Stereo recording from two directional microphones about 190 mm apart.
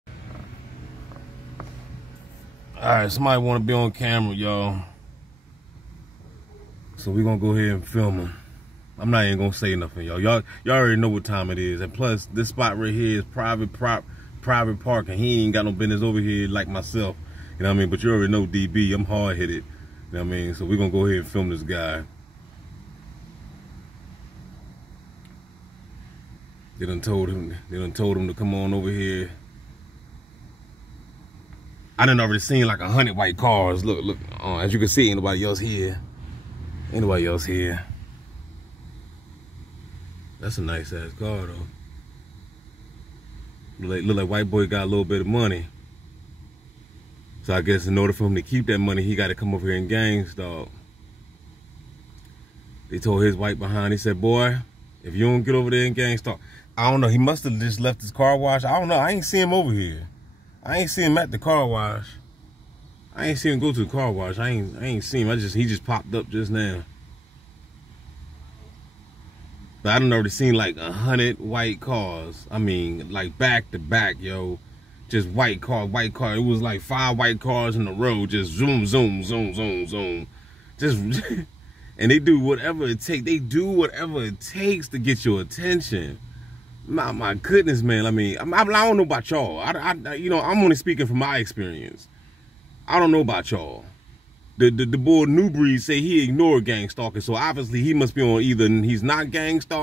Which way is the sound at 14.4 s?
5° left (ahead or behind).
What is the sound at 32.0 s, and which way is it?
Speech, 5° left (ahead or behind).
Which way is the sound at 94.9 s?
Centre (ahead or behind).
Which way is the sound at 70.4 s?
Centre (ahead or behind).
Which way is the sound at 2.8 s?
15° right (ahead or behind).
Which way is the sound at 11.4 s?
5° right (ahead or behind).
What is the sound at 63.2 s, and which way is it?
Speech, centre (ahead or behind).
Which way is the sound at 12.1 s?
10° left (ahead or behind).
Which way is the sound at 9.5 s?
5° left (ahead or behind).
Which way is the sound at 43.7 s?
Centre (ahead or behind).